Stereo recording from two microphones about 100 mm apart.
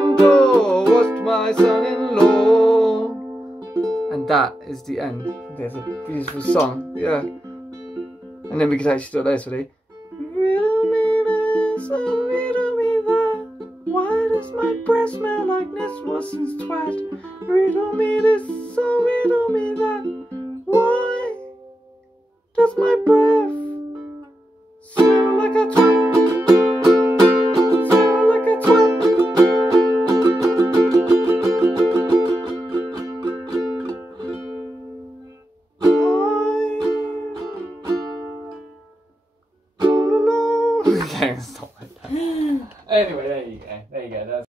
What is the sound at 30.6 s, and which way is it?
Music, 25° right (ahead or behind).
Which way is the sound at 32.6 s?
45° right (ahead or behind).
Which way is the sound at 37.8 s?
40° right (ahead or behind).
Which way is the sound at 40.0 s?
5° left (ahead or behind).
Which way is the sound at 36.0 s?
10° left (ahead or behind).